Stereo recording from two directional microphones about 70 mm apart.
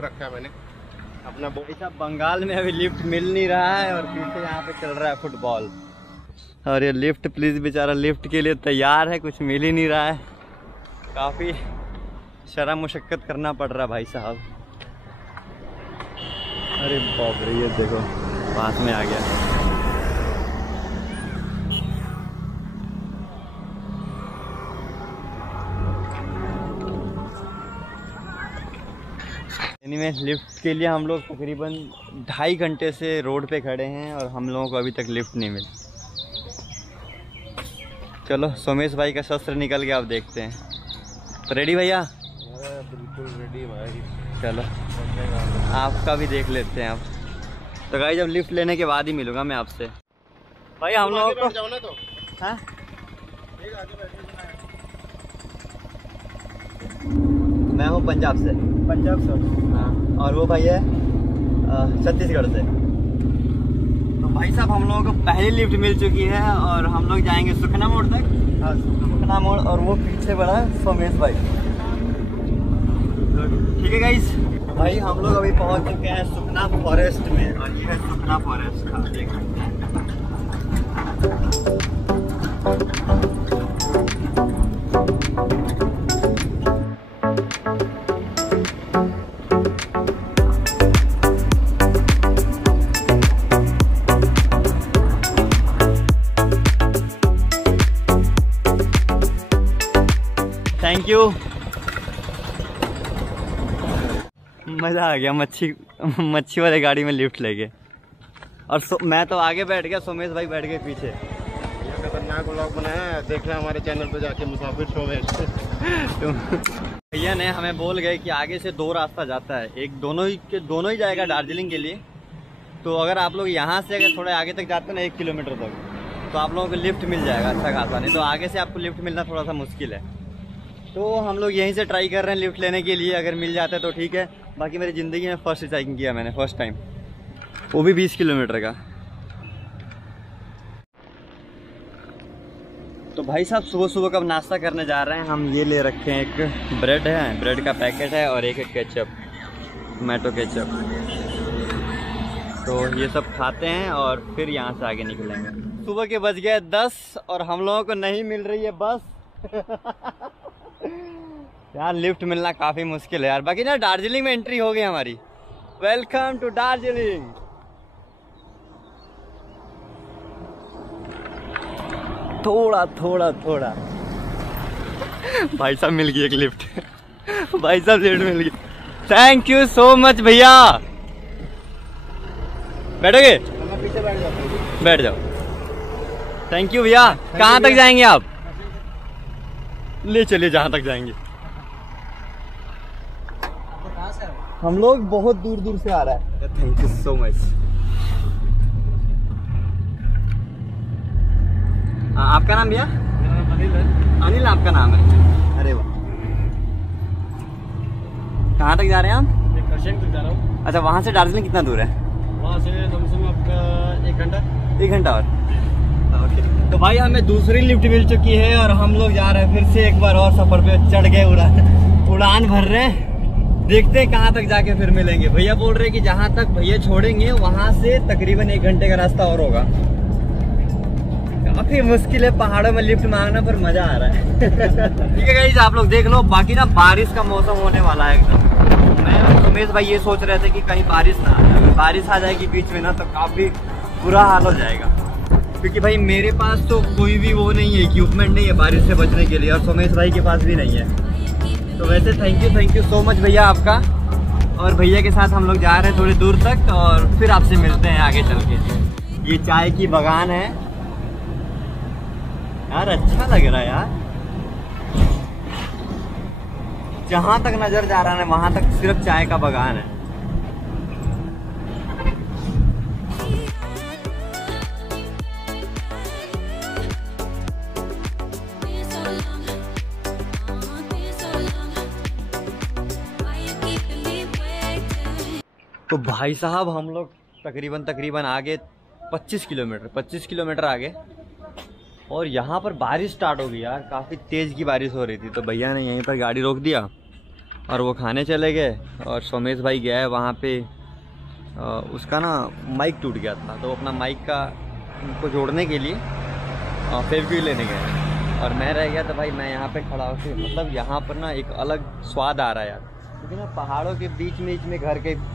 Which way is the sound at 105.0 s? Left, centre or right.
Left.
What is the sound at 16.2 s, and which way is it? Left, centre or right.
Buzzer, centre.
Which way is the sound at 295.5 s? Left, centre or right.
Left.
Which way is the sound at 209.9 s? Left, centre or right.
Centre.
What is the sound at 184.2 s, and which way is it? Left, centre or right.
Vehicle, centre.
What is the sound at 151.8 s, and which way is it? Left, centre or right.
Music, centre.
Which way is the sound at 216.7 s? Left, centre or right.
Centre.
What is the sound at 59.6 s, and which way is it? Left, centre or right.
Speech, right.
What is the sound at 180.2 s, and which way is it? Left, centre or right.
Speech, centre.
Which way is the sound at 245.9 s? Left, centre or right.
Centre.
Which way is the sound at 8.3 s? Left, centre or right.
Centre.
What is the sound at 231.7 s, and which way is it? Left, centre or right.
Speech, centre.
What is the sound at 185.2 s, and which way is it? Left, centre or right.
Vehicle, left.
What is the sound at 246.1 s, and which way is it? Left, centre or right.
Speech, centre.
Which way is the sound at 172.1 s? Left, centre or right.
Right.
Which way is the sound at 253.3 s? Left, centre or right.
Right.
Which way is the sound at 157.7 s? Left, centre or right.
Centre.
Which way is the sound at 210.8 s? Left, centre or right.
Right.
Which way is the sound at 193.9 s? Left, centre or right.
Right.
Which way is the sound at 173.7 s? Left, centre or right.
Right.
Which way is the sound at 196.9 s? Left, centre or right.
Right.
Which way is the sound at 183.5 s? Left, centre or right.
Right.